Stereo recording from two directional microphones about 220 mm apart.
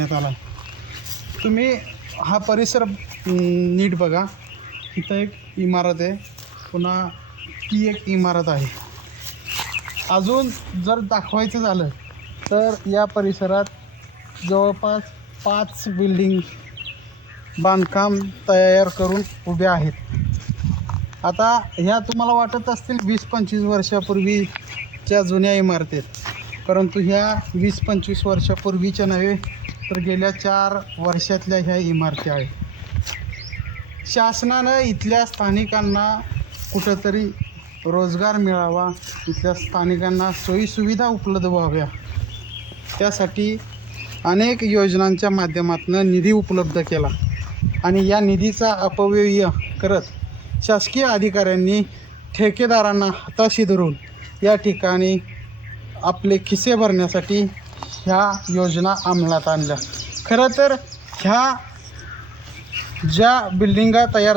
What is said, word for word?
आला तुम्ही हा परिसर नीट बघा. इथं एक इमारत आहे, पुन्हा ती एक इमारत आहे. अजून जर दाखवायचं झालं तर या परिसरात जवळपास पाच बिल्डिंग बांधकाम तयार करून उभे आहेत. आता ह्या तुम्हाला वाटत असतील वीस पंचवीस वर्षापूर्वीच्या जुन्या इमारती आहेत, परंतु ह्या वीस पंचवीस वर्षापूर्वीच्या नव्हे तर गेल्या चार वर्षातल्या ह्या इमारती आहेत. शासनानं इथल्या स्थानिकांना कुठंतरी रोजगार मिळावा, इथल्या स्थानिकांना सोयीसुविधा उपलब्ध व्हाव्या, त्यासाठी अनेक योजनांच्या माध्यमातून निधी उपलब्ध केला आणि या निधीचा अपव्यय करत शासकीय अधिकाऱ्यांनी ठेकेदारांना हाताशी धरून या ठिकाणी आपले खिसे भरण्यासाठी ह्या योजना अंमलात आणल्या. खरं तर ह्या ज्या बिल्डिंगा तयार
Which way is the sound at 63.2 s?
Centre (ahead or behind).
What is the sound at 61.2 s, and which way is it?
A man's voice, centre (ahead or behind).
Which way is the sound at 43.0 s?
25° right (ahead or behind).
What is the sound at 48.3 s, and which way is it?
A man's voice, 25° right (ahead or behind).